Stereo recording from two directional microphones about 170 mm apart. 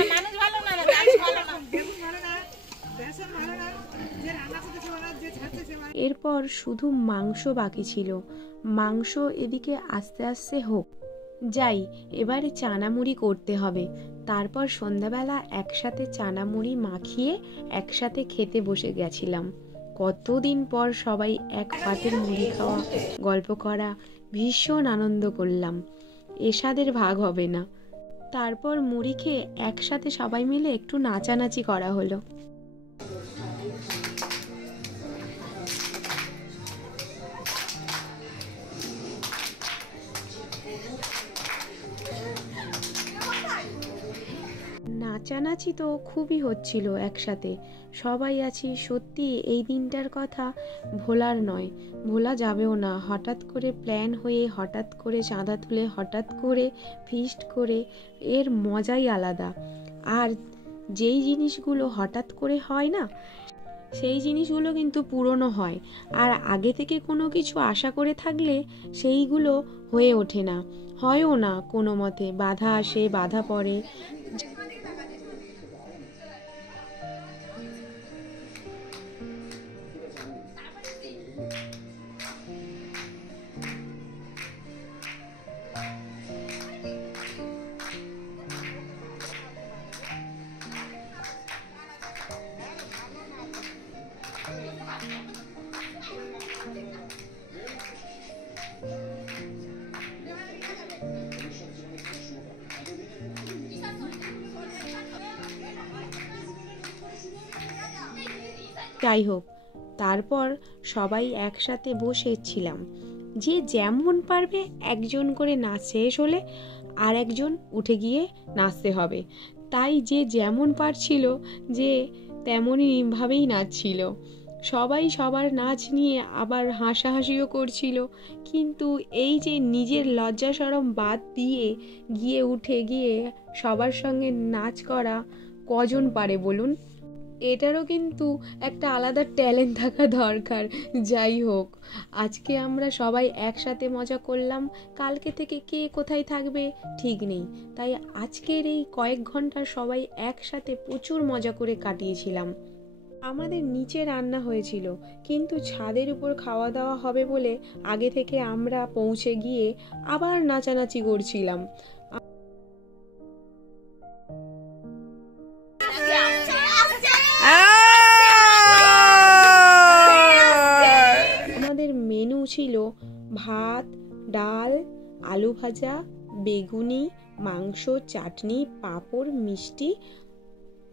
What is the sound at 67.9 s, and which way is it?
Speech, 30° left (ahead or behind).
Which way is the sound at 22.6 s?
25° left (ahead or behind).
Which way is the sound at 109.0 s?
30° left (ahead or behind).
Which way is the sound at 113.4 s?
25° left (ahead or behind).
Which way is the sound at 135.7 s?
20° left (ahead or behind).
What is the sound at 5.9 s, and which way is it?
Speech, 25° left (ahead or behind).